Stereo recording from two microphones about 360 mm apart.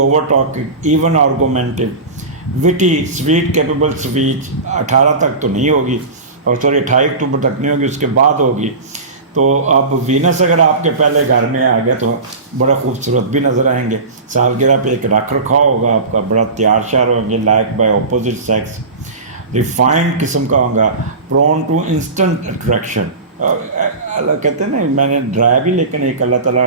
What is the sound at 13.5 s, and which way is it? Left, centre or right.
Speech, right.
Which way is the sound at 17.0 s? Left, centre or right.
Right.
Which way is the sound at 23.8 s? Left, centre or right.
Right.